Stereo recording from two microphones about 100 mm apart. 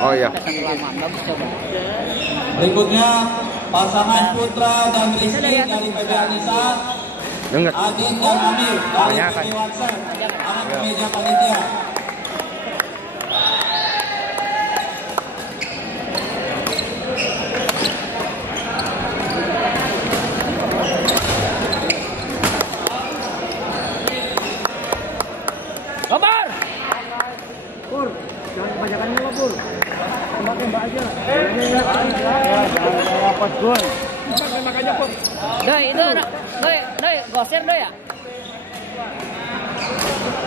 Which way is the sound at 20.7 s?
15° right (ahead or behind).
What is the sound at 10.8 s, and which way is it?
A man's voice, 15° left (ahead or behind).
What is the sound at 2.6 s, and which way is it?
A man's voice, 15° left (ahead or behind).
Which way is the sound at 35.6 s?
20° right (ahead or behind).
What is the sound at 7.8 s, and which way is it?
A man's voice, 15° left (ahead or behind).